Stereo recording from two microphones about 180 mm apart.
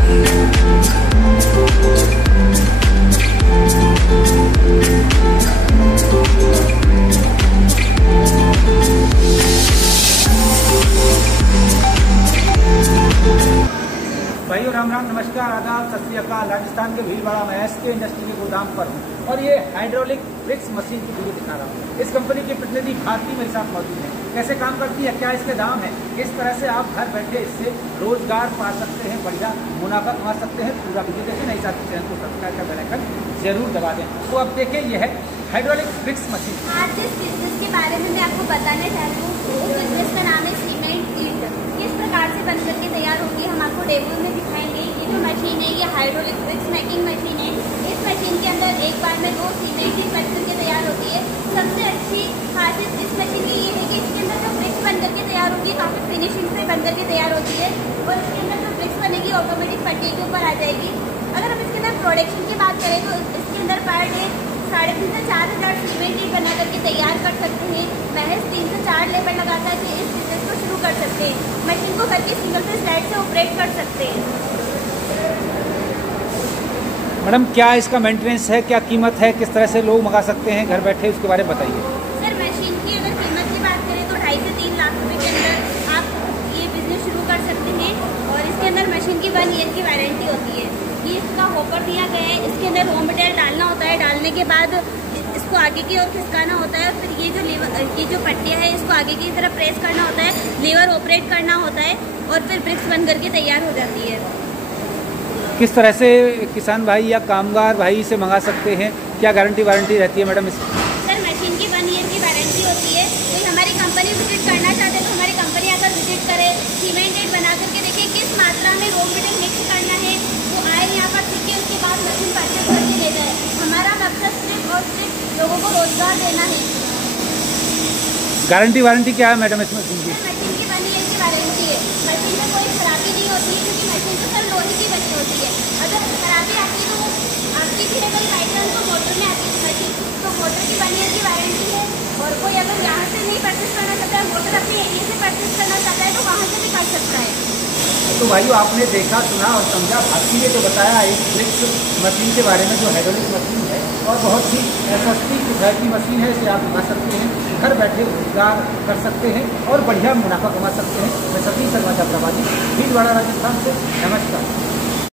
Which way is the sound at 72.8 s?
10° right (ahead or behind).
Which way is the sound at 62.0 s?
15° right (ahead or behind).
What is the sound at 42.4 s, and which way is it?
Speech, 15° right (ahead or behind).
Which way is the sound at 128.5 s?
Centre (ahead or behind).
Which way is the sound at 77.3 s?
Centre (ahead or behind).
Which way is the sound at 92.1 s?
35° right (ahead or behind).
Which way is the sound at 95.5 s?
55° right (ahead or behind).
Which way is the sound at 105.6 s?
5° left (ahead or behind).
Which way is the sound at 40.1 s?
15° right (ahead or behind).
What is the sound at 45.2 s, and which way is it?
Speech, 20° right (ahead or behind).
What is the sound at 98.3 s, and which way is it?
A woman's voice, 65° right (ahead or behind).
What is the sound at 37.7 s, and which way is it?
Speech, 15° right (ahead or behind).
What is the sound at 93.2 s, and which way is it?
A woman's voice, 50° right (ahead or behind).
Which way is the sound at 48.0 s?
20° right (ahead or behind).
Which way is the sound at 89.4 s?
45° right (ahead or behind).